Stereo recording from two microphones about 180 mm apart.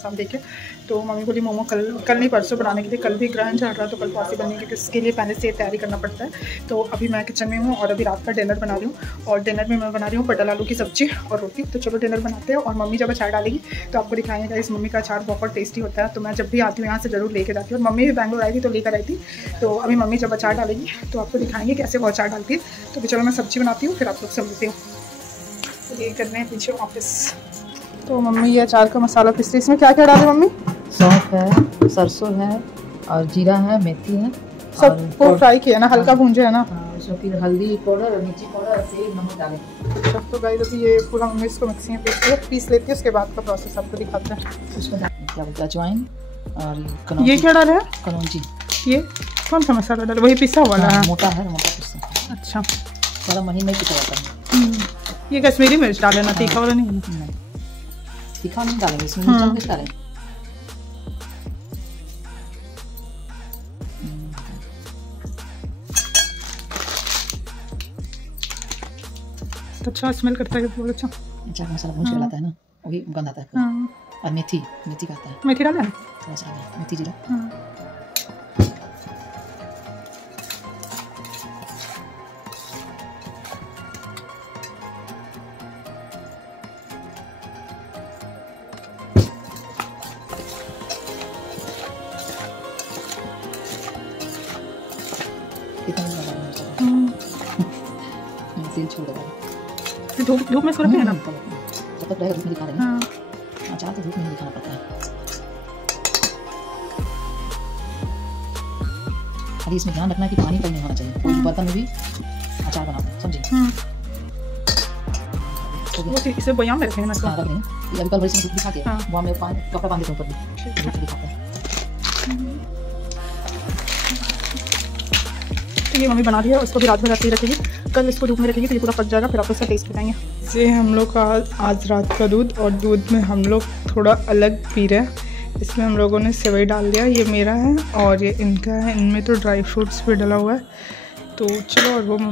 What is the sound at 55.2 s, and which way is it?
Speech, centre (ahead or behind).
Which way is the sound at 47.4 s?
Centre (ahead or behind).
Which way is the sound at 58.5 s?
15° right (ahead or behind).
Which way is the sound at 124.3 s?
70° right (ahead or behind).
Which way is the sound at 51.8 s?
10° right (ahead or behind).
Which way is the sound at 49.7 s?
10° right (ahead or behind).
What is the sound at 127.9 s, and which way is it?
Speech, 5° left (ahead or behind).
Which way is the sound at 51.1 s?
30° right (ahead or behind).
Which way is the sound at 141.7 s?
20° left (ahead or behind).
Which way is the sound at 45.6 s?
35° right (ahead or behind).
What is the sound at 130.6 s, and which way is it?
Speech, 25° left (ahead or behind).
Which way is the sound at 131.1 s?
15° left (ahead or behind).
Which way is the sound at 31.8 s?
Centre (ahead or behind).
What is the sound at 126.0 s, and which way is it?
Speech, 10° left (ahead or behind).